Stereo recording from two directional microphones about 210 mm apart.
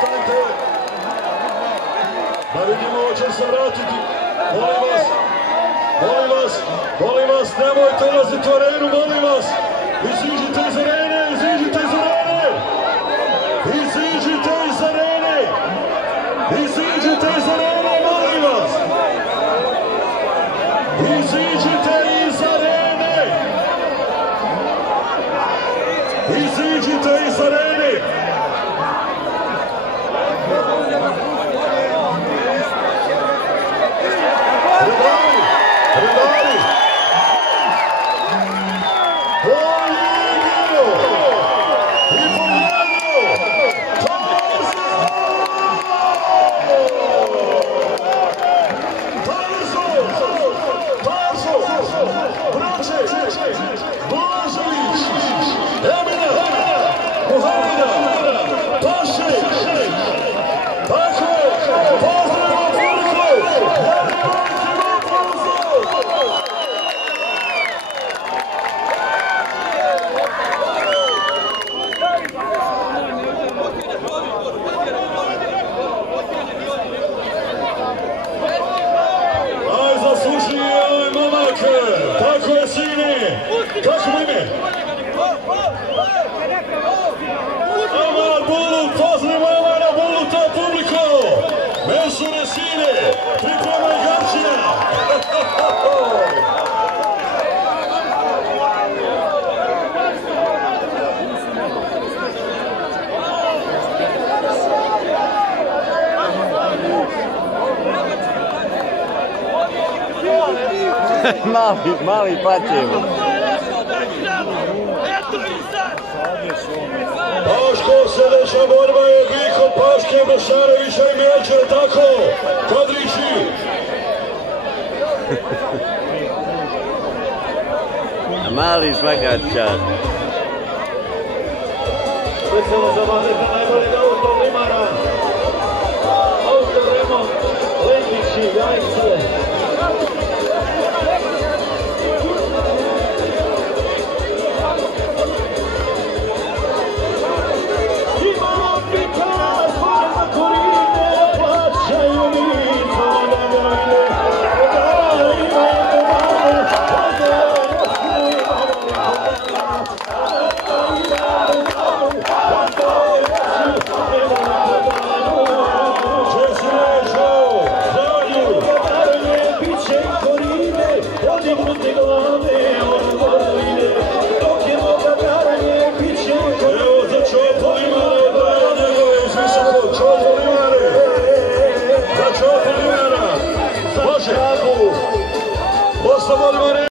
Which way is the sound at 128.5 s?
Centre (ahead or behind).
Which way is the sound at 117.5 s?
35° right (ahead or behind).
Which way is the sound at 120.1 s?
35° right (ahead or behind).